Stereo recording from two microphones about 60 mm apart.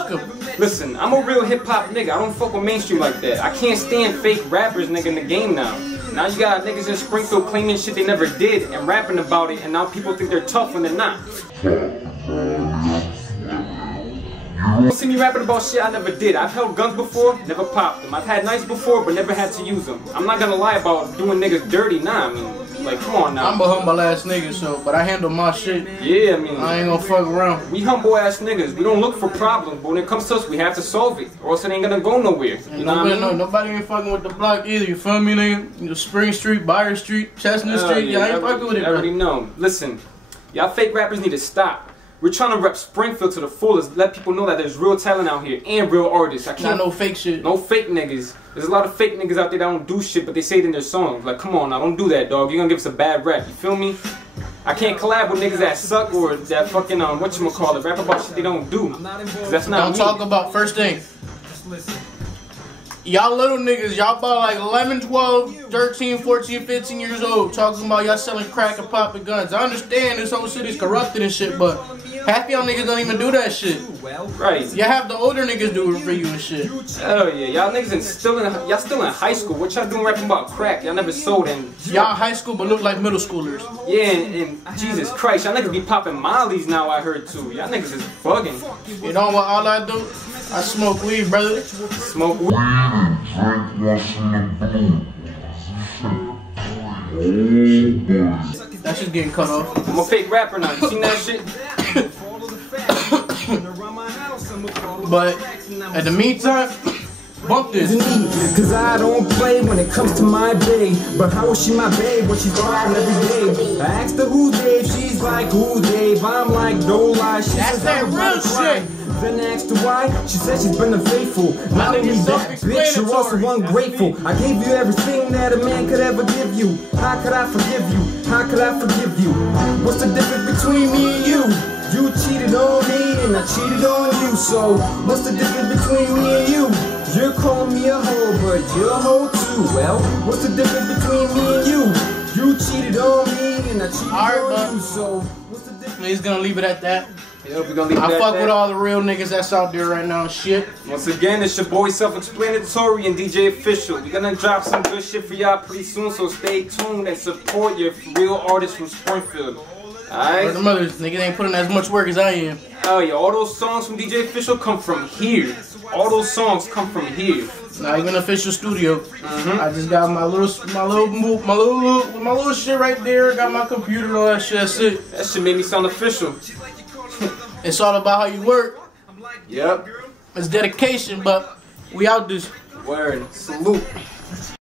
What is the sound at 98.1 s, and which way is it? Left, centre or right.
Speech, centre.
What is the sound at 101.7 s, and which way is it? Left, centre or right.
Cough, centre.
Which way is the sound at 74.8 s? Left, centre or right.
Centre.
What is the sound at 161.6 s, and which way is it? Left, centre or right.
Speech, centre.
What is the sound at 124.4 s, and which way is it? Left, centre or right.
Music, centre.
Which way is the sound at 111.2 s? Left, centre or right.
Centre.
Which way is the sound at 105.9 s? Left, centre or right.
Centre.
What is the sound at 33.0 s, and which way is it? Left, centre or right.
A man's voice, centre.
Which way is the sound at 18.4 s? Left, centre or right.
Centre.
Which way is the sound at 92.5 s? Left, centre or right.
Right.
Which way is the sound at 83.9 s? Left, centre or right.
Centre.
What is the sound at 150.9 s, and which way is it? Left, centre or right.
Speech, centre.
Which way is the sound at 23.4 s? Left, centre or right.
Centre.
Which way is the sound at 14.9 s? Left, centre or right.
Centre.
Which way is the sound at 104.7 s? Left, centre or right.
Centre.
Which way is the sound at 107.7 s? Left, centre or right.
Centre.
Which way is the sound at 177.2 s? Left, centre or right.
Centre.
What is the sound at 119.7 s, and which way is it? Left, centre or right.
Music, centre.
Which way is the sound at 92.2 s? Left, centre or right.
Centre.